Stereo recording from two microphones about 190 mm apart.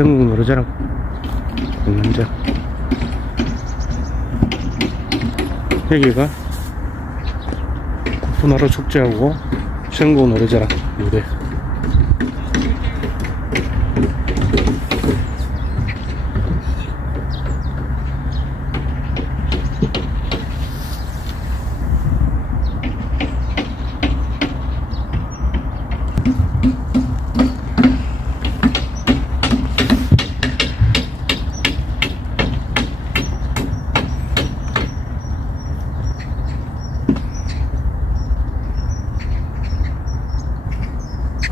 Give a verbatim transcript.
Morajaram 먼저 여기가 코푸나루 축제하고 쉔고 노래자랑 무대.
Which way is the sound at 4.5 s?
45° left (ahead or behind).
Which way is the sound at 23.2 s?
45° left (ahead or behind).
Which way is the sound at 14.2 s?
25° right (ahead or behind).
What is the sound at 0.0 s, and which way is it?
Speech, 5° left (ahead or behind).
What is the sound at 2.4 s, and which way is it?
Mechanisms, 40° left (ahead or behind).